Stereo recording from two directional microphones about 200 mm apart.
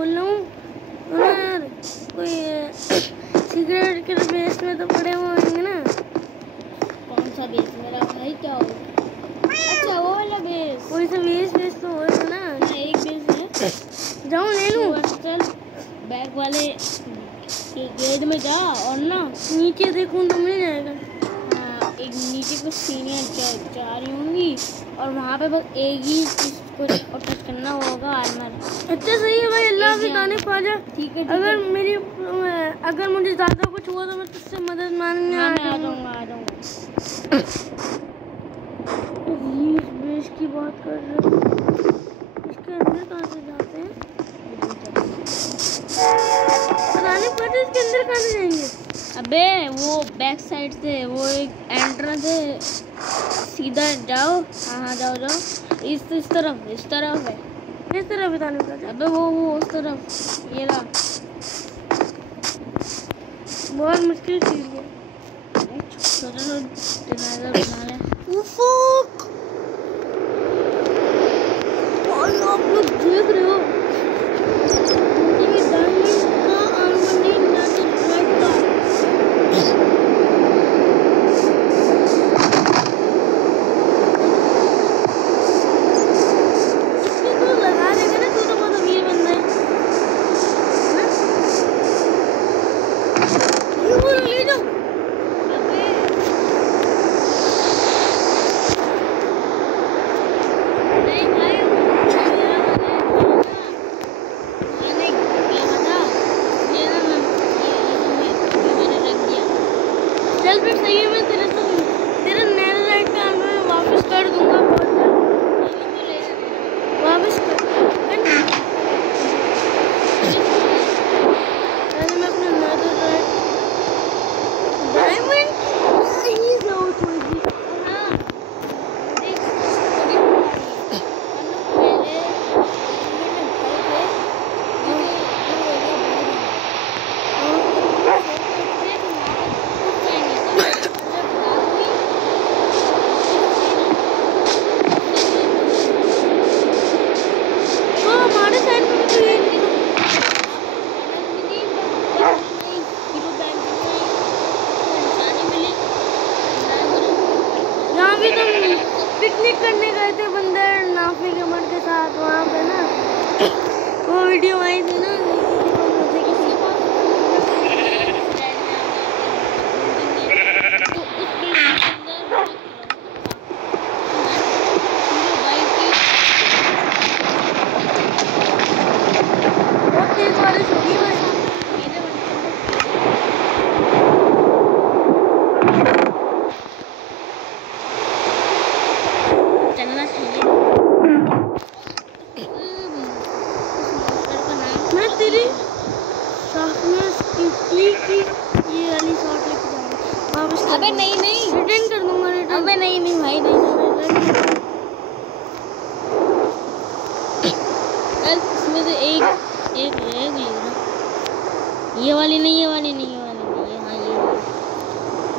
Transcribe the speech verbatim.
बोल रहा हूँ ना यार, कोई सिगरेट के बेस में तो पड़े हुए होंगे ना। कौन सा बेस मेरा भाई, क्या हो? अच्छा वो वाला बेस, कोई सा बेस बेस तो होगा ना। हाँ एक बेस है, जाऊँ ले लूँ। चल बैग वाले के गेट में जा और ना नीचे देखूँ तो मिल जाएगा। हाँ एक नीचे कुछ सीढ़ियाँ जा रही होंगी और वहाँ पे बस एक ही चीज़ कुछ टच करना होगा, आर्मर। अच्छा सही है भाई, अल्लाह भी गाने पा जा। ठीक है, अगर मेरी अगर मुझे ज़्यादा कुछ हुआ तो मैं तुझसे मदद मांगने आ जाऊँगा आ जाऊँगा इस बेस की बात कर रहे हो, इसके अंदर कहाँ से जाते हैं? पता नहीं पता इसके अंदर कहाँ से जाएंगे। अबे वो बैक साइड से वो एक एंट्रेंस है, सीधा जाओ। हाँ हाँ जाओ जाओ, इस इस तरफ इस तरफ है, इस तरफ बताने का। अबे वो वो उस तरफ, ये रहा। बहुत मुश्किल चीज़ है, छोटा सा डिनाइजर बना ले। उफ़ आप लोग देख रहे हो, पिकनिक करने गए थे बंदर नाफे के मर्द के साथ, वहाँ पे ना वो वीडियो आई थी ना, मुझे किसी को बहुत तेज बारिश होगी भाई। अबे नहीं नहीं रिटर्न कर दूंगा, रिटर्न। अबे नहीं नहीं भाई नहीं, इसमें से एक एक एक ले, ये वाली नहीं ये वाली नहीं ये वाली नहीं, हाँ ये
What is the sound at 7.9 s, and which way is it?
Speech, 20° left (ahead or behind).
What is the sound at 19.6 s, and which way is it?
Speech, 10° left (ahead or behind).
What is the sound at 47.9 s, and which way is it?
A woman's voice, centre (ahead or behind).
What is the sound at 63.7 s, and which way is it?
A woman's voice, centre (ahead or behind).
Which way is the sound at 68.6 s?
Centre (ahead or behind).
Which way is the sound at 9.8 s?
20° left (ahead or behind).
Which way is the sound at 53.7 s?
5° left (ahead or behind).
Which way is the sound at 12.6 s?
35° right (ahead or behind).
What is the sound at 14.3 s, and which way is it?
Speech, 5° left (ahead or behind).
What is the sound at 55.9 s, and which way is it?
A woman's voice, 5° left (ahead or behind).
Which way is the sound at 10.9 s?
5° left (ahead or behind).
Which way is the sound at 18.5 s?
35° left (ahead or behind).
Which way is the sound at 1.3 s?
15° right (ahead or behind).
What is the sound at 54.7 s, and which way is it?
Speech, 20° left (ahead or behind).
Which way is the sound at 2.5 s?
10° left (ahead or behind).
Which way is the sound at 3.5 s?
15° right (ahead or behind).